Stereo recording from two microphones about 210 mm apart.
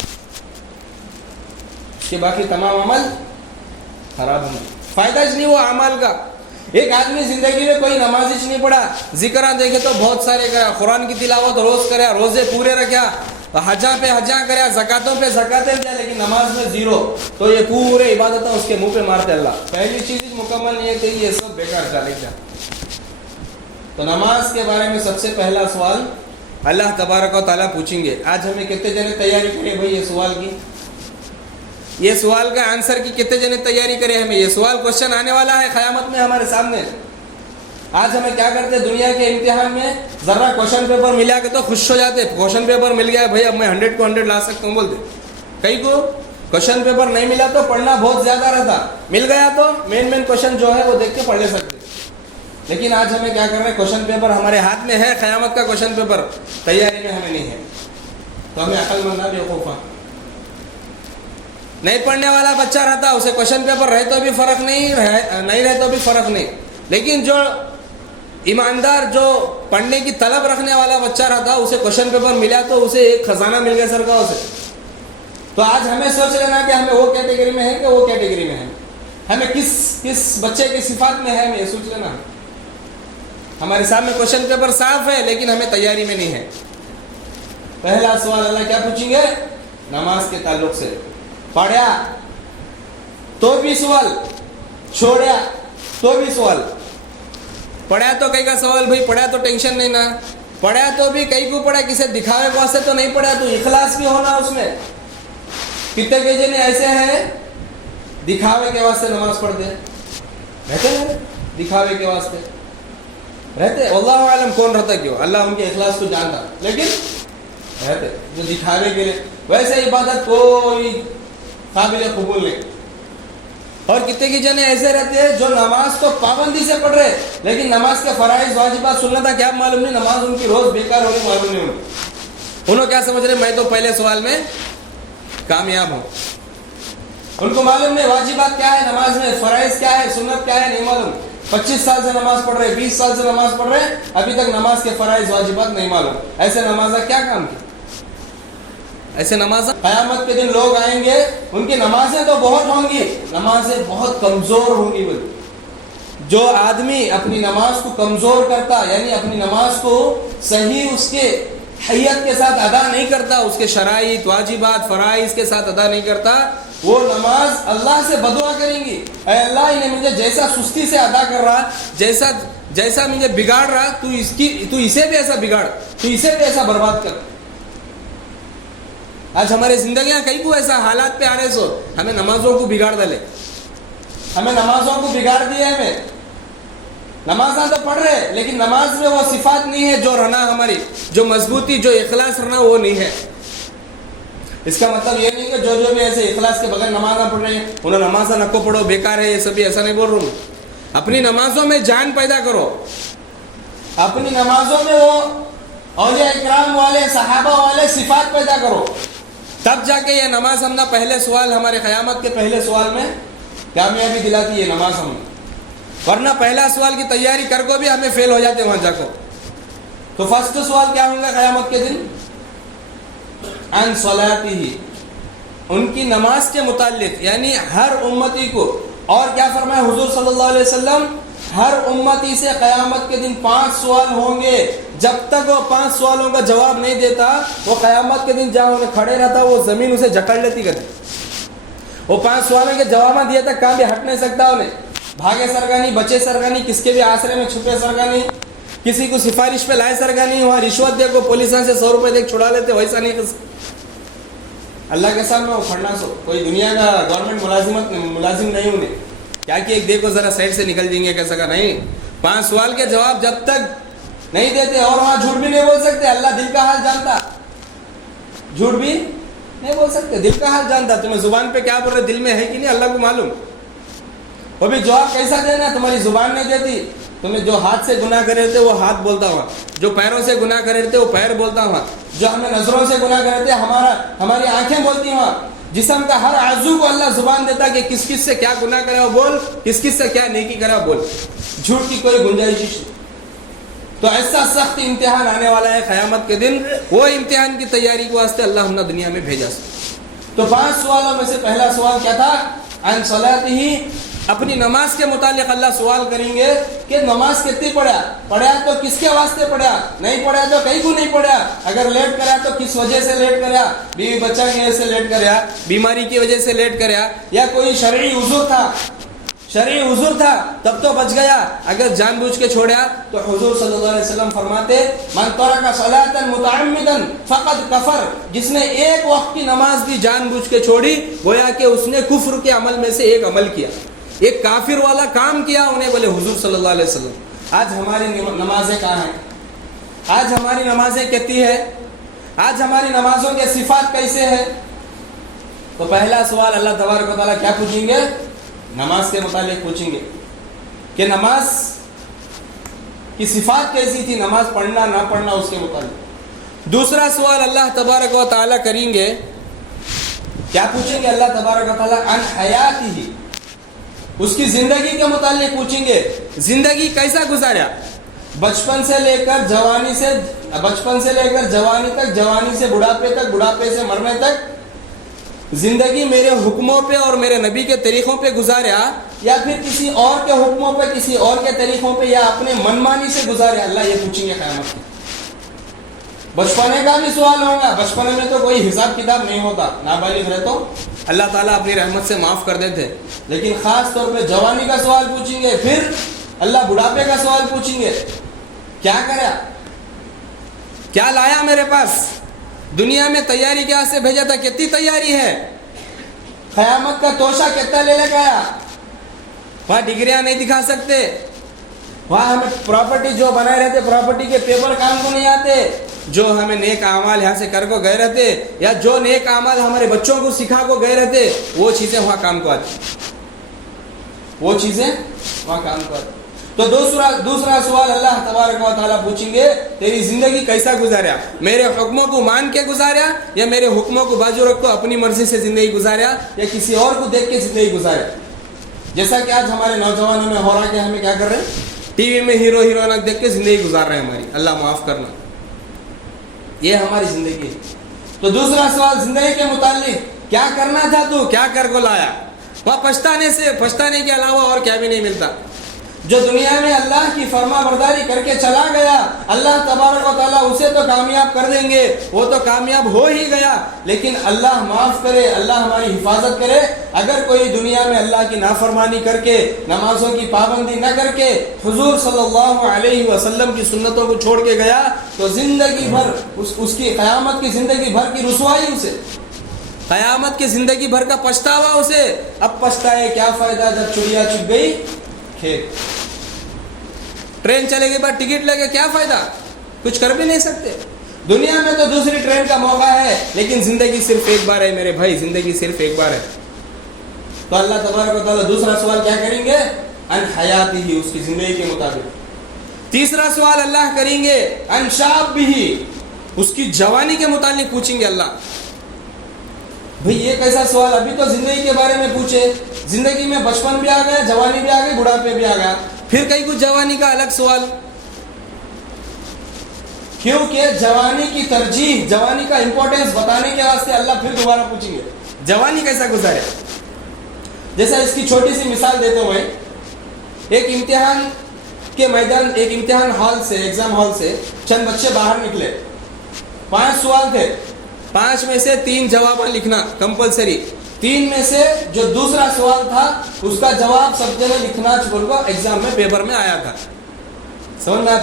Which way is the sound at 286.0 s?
35° right (ahead or behind).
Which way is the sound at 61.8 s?
45° right (ahead or behind).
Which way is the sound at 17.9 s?
40° right (ahead or behind).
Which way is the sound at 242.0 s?
40° right (ahead or behind).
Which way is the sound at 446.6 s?
45° right (ahead or behind).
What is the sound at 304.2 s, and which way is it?
A man's voice, 40° right (ahead or behind).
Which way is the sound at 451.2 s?
45° right (ahead or behind).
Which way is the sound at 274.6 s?
45° right (ahead or behind).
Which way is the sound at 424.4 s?
30° right (ahead or behind).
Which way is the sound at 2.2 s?
35° right (ahead or behind).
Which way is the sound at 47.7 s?
30° right (ahead or behind).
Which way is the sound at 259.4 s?
40° right (ahead or behind).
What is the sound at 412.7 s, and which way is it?
Speech, 35° right (ahead or behind).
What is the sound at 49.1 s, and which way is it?
A man's voice, 45° right (ahead or behind).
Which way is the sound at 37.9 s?
35° right (ahead or behind).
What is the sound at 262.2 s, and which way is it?
A man's voice, 50° right (ahead or behind).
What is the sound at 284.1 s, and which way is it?
A man's voice, 35° right (ahead or behind).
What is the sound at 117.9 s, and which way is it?
A man's voice, 30° right (ahead or behind).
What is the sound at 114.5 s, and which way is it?
A man's voice, 45° right (ahead or behind).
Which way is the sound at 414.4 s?
40° right (ahead or behind).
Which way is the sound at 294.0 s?
30° right (ahead or behind).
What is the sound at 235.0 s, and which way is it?
A man's voice, 35° right (ahead or behind).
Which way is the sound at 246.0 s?
35° right (ahead or behind).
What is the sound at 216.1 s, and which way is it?
A man's voice, 40° right (ahead or behind).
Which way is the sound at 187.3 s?
30° right (ahead or behind).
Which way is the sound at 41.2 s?
45° right (ahead or behind).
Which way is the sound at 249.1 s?
45° right (ahead or behind).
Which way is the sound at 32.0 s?
45° right (ahead or behind).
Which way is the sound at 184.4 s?
30° right (ahead or behind).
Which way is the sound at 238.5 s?
40° right (ahead or behind).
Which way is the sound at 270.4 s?
40° right (ahead or behind).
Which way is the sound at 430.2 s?
40° right (ahead or behind).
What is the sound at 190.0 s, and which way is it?
A man's voice, 40° right (ahead or behind).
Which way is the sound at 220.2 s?
30° right (ahead or behind).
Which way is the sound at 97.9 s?
50° right (ahead or behind).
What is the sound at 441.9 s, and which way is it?
A man's voice, 45° right (ahead or behind).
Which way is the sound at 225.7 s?
30° right (ahead or behind).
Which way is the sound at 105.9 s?
35° right (ahead or behind).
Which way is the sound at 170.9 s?
30° right (ahead or behind).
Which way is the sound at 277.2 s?
30° right (ahead or behind).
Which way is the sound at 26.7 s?
45° right (ahead or behind).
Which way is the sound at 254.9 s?
40° right (ahead or behind).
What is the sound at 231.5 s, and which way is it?
Speech, 30° right (ahead or behind).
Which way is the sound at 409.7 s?
45° right (ahead or behind).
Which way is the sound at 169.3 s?
30° right (ahead or behind).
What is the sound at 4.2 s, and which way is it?
A man's voice, 45° right (ahead or behind).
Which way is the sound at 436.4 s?
35° right (ahead or behind).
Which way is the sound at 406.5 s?
30° right (ahead or behind).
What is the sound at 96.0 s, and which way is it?
Speech, 30° right (ahead or behind).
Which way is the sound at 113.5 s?
35° right (ahead or behind).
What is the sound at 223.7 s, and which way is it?
Speech, 30° right (ahead or behind).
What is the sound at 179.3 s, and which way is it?
A man's voice, 40° right (ahead or behind).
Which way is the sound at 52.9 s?
30° right (ahead or behind).